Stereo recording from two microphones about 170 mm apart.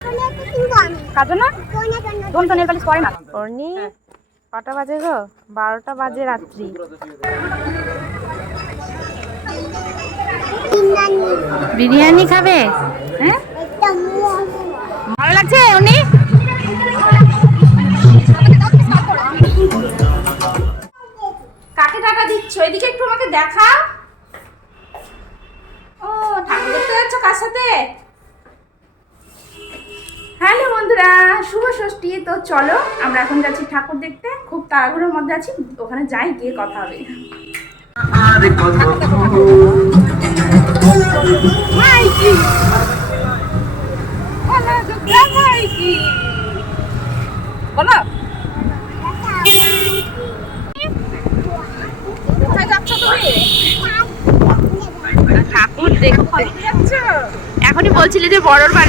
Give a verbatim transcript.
কার জন্য? কোন তো নেল পালিশ পরে না। অর্নি কটা বাজে গো? বারোটা বাজে রাত্রি। বিরিয়ানি খাবে? হ্যাঁ ভালো লাগছে অর্নি? কাকে টাকা দিচ্ছ? এদিকে একটু আমাকে দেখা। ও ঠাকুর দেখতে যাচ্ছ কার সাথে? হ্যালো বন্ধুরা, শুভ ষষ্ঠী। তো চলো আমরা এখন যাচ্ছি ঠাকুর দেখতে, খুব তাড়াহুড়োর মধ্যে আছি, ওখানে যাই গিয়ে কথা হবে। বলো কোথায় যাচ্ছ তুমি? ঠাকুর দেখতে যাচ্ছ? এখনই বলছিলে যে বড়র বাড়ি।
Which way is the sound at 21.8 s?
15° right (ahead or behind).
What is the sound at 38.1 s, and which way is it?
Speech, 10° left (ahead or behind).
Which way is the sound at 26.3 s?
15° right (ahead or behind).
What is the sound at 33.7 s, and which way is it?
A woman's voice, centre (ahead or behind).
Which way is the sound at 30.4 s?
5° left (ahead or behind).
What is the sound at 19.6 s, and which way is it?
Music, 45° left (ahead or behind).